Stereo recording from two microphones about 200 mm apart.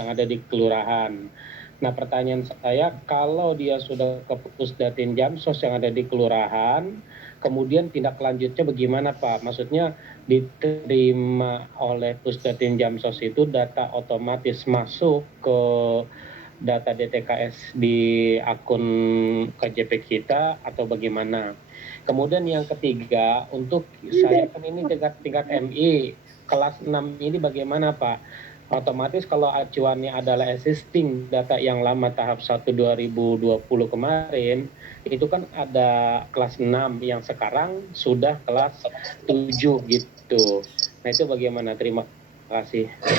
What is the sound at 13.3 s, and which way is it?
A man's voice, 65° right (ahead or behind).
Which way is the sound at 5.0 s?
40° right (ahead or behind).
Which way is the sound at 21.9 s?
40° right (ahead or behind).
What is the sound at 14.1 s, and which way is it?
Speech, 45° right (ahead or behind).